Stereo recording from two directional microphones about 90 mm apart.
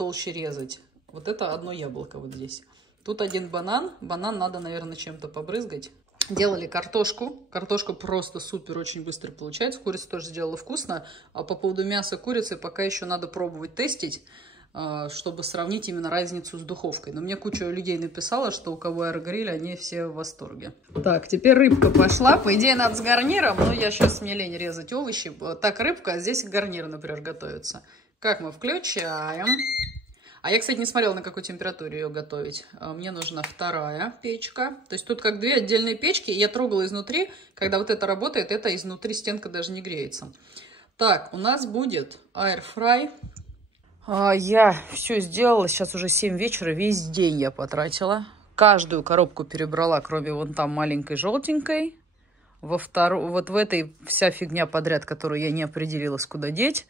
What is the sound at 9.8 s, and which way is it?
Speech, 40° right (ahead or behind).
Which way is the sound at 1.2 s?
90° right.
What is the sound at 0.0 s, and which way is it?
Speech, 45° right (ahead or behind).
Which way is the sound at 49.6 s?
45° right (ahead or behind).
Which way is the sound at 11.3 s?
70° right (ahead or behind).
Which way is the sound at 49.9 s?
25° right (ahead or behind).